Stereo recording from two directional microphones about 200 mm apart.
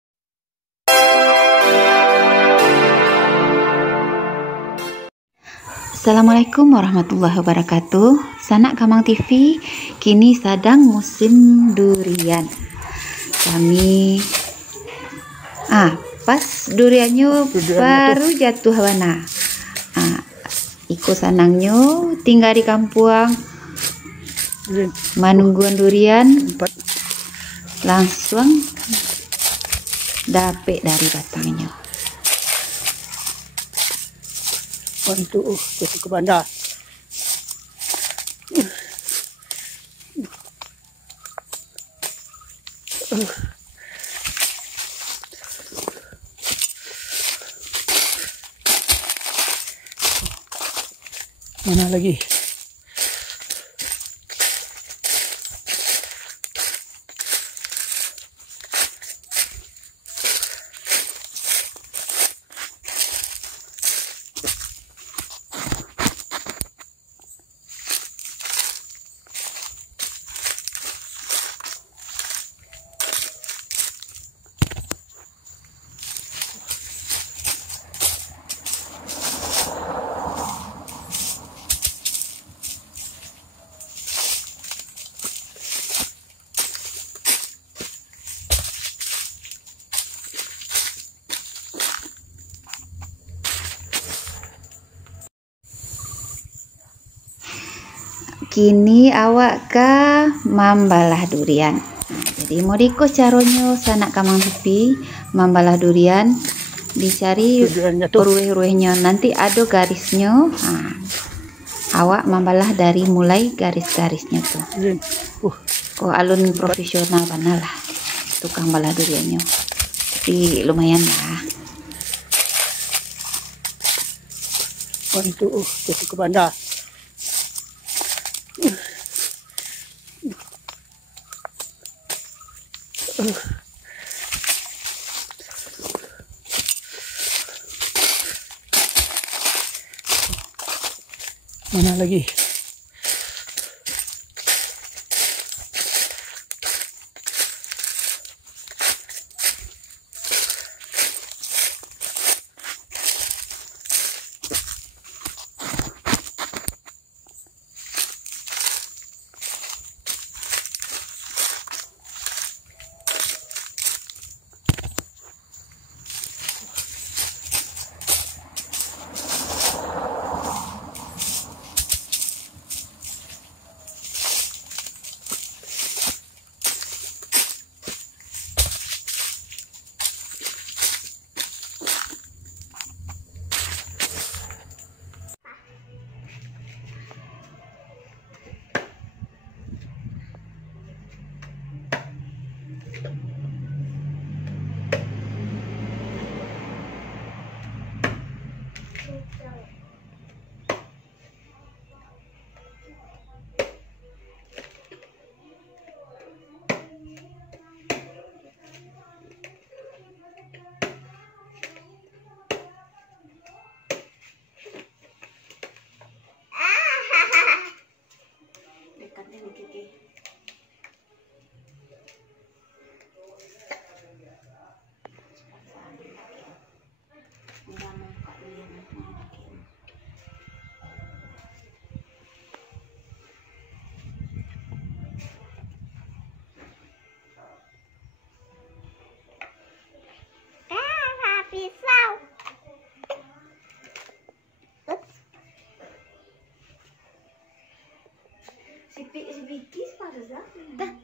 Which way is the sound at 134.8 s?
30° right (ahead or behind).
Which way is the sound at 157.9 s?
55° right (ahead or behind).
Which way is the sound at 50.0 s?
Centre (ahead or behind).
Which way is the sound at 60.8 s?
50° right (ahead or behind).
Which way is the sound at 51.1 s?
25° right (ahead or behind).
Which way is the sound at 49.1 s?
Centre (ahead or behind).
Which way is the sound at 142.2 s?
45° right (ahead or behind).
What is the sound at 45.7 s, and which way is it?
Walk, 25° right (ahead or behind).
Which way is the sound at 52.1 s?
45° right (ahead or behind).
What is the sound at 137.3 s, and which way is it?
Tearing, 25° right (ahead or behind).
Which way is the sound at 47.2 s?
30° right (ahead or behind).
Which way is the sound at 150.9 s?
50° right (ahead or behind).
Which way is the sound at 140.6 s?
15° right (ahead or behind).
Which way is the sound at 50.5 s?
15° right (ahead or behind).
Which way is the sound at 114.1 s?
Centre (ahead or behind).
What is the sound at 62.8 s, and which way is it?
Crushing, 50° right (ahead or behind).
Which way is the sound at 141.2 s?
25° right (ahead or behind).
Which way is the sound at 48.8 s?
20° left (ahead or behind).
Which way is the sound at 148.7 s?
55° right (ahead or behind).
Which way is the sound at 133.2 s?
5° right (ahead or behind).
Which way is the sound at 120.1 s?
5° left (ahead or behind).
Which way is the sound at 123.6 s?
35° right (ahead or behind).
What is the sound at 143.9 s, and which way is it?
Crushing, 40° right (ahead or behind).